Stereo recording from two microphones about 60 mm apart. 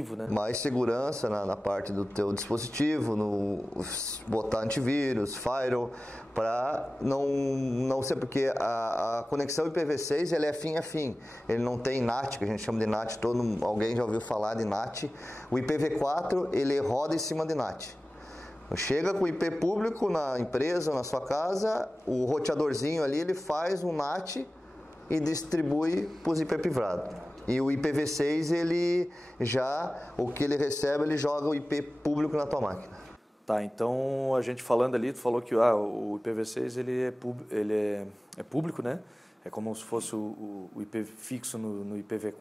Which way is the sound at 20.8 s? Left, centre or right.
Left.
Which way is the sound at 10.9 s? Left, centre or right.
Left.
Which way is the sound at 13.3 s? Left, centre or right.
Centre.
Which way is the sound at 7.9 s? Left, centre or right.
Left.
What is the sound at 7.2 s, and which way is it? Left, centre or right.
Mantra, centre.